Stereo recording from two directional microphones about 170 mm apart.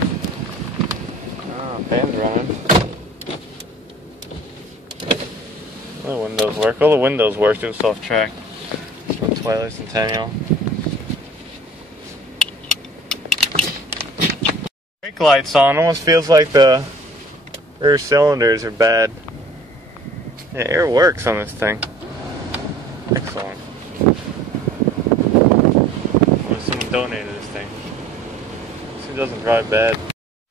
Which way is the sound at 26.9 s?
5° right (ahead or behind).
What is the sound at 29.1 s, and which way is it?
Speech, 15° right (ahead or behind).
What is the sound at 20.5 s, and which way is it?
Speech, 15° right (ahead or behind).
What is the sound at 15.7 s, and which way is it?
Speech, 20° right (ahead or behind).